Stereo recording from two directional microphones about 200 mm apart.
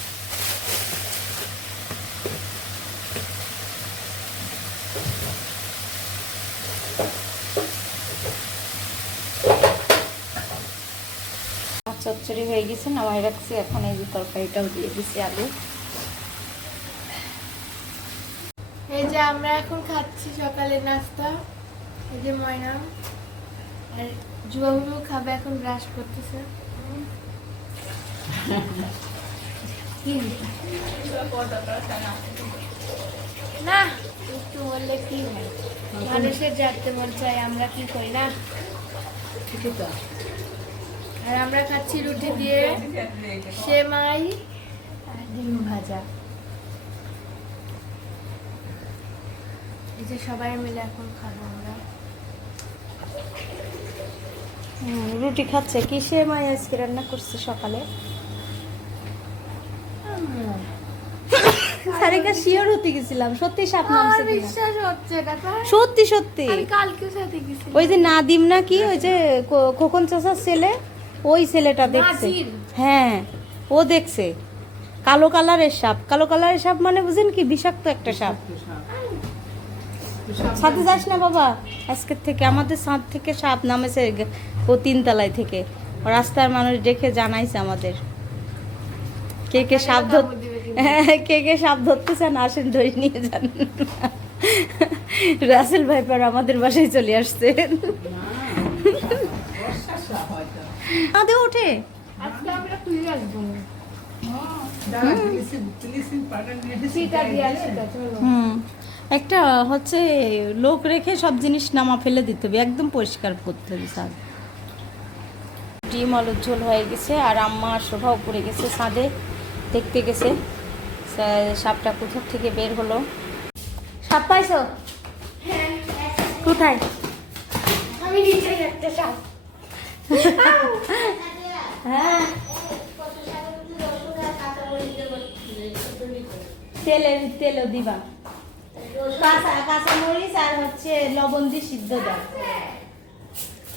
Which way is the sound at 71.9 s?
30° right (ahead or behind).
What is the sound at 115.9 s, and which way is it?
Speech, centre (ahead or behind).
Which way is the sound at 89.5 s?
Centre (ahead or behind).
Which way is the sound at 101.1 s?
35° left (ahead or behind).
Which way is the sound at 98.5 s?
5° left (ahead or behind).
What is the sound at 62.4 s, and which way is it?
A woman's voice, 15° left (ahead or behind).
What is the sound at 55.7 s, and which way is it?
A child's voice, 10° right (ahead or behind).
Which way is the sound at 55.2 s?
5° left (ahead or behind).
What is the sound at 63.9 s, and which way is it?
A child's voice, 20° right (ahead or behind).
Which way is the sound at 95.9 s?
10° left (ahead or behind).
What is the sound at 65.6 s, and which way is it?
A woman's voice, 5° right (ahead or behind).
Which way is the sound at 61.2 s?
Centre (ahead or behind).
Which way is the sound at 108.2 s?
30° left (ahead or behind).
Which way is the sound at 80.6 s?
15° right (ahead or behind).